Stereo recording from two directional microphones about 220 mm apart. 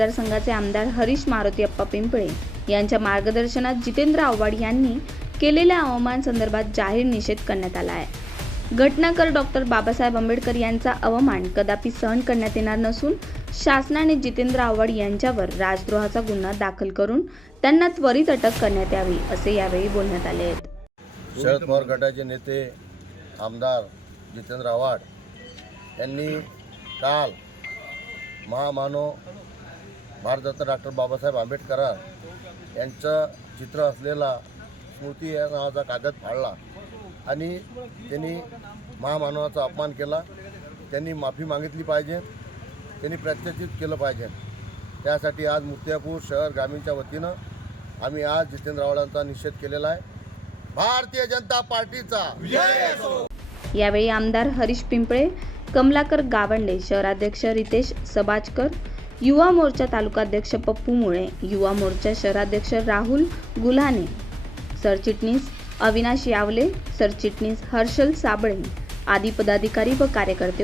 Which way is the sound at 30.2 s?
25° right (ahead or behind).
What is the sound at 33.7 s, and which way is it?
Speech, 30° right (ahead or behind).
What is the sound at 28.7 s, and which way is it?
Speech, 25° right (ahead or behind).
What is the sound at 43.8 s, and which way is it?
Speech, 20° right (ahead or behind).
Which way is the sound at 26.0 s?
25° right (ahead or behind).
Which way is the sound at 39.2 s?
20° right (ahead or behind).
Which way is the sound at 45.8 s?
25° right (ahead or behind).